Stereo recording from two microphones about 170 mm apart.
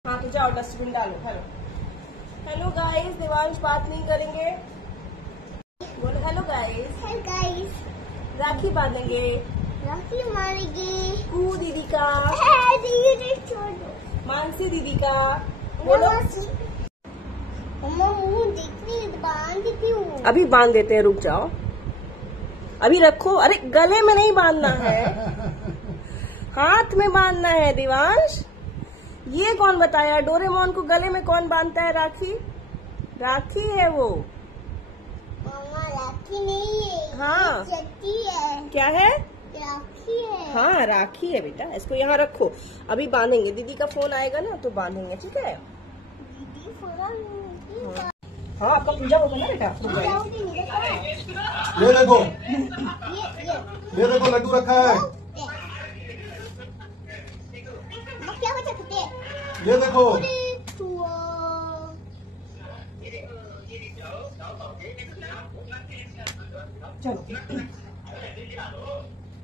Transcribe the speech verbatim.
हाँ तो जाओ डस्टबिन डालो। हेलो हेलो गाइस, देवांश बात नहीं करेंगे। बोलो हेलो गाइस। Hello guys. राखी बांधेंगे। राखी मारेंगे। कू दीदी का। दीदी छोड़ो। मानसी दीदी का। बोलो। बांध देती हूँ। अभी बांध देते हैं, रुक जाओ। अभी रखो। अरे गले में नहीं बांधना है, हाथ में बांधना है देवांश। ये कौन बताया? डोरेमोन को गले में कौन बांधता है राखी? राखी है वो। मामा राखी नहीं है। हाँ शक्ति है। क्या है? राखी है। हाँ राखी है बेटा, इसको यहाँ रखो। अभी बांधेंगे, दीदी का फोन आएगा ना तो बांधेंगे, ठीक है? दीदी फोन। हाँ आपका पूजा होगा ना बेटा। ये देखो, ये देखो लड्डू रखा है। ये देखो, चलो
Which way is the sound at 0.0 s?
25° left (ahead or behind).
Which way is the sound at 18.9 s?
20° left (ahead or behind).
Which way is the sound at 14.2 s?
30° left (ahead or behind).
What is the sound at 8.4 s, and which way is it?
A woman's voice, 25° left (ahead or behind).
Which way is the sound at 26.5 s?
15° left (ahead or behind).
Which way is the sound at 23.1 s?
20° left (ahead or behind).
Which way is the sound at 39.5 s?
30° left (ahead or behind).